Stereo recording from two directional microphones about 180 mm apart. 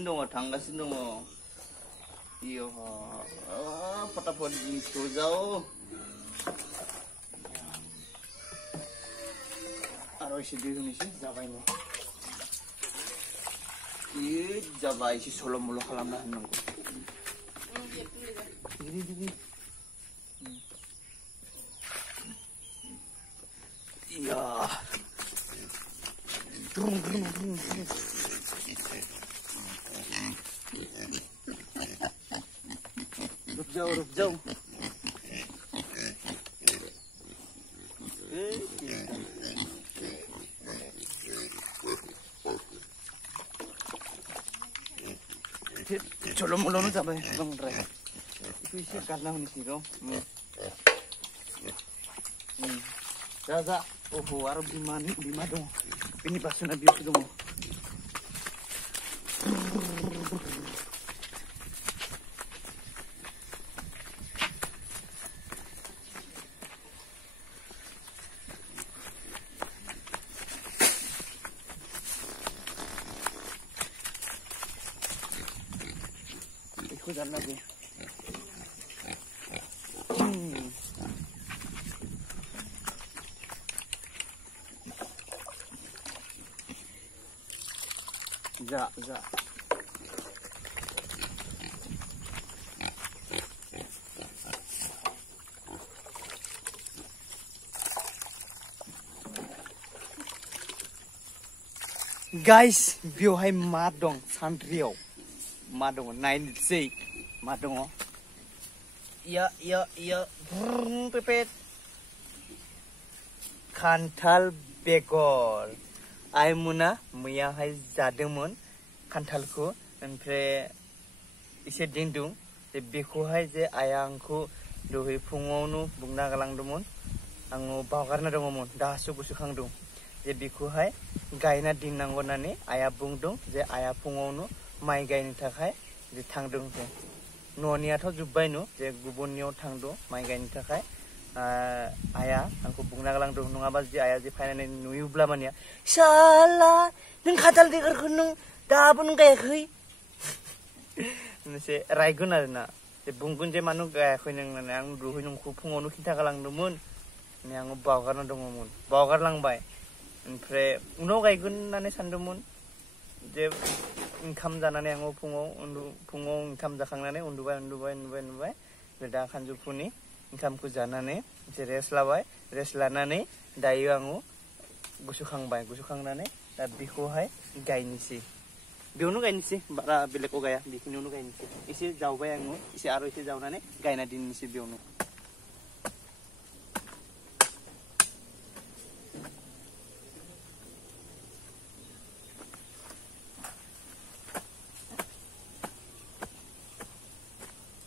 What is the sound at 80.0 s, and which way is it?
Wild animals, 30° left (ahead or behind).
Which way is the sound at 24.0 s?
Centre (ahead or behind).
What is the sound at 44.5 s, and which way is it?
Pig, 35° left (ahead or behind).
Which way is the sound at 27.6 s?
20° left (ahead or behind).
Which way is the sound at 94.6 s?
50° left (ahead or behind).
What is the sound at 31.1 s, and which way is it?
Pig, 50° left (ahead or behind).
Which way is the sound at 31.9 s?
25° left (ahead or behind).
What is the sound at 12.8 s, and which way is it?
Water, 10° left (ahead or behind).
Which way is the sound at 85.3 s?
10° left (ahead or behind).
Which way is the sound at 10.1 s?
Centre (ahead or behind).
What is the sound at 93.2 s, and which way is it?
Pig, 35° left (ahead or behind).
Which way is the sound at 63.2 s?
5° left (ahead or behind).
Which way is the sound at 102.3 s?
Centre (ahead or behind).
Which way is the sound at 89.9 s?
15° right (ahead or behind).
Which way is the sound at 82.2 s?
15° left (ahead or behind).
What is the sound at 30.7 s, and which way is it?
Pig, 25° left (ahead or behind).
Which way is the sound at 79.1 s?
45° left (ahead or behind).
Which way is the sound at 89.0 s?
25° left (ahead or behind).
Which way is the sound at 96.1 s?
Centre (ahead or behind).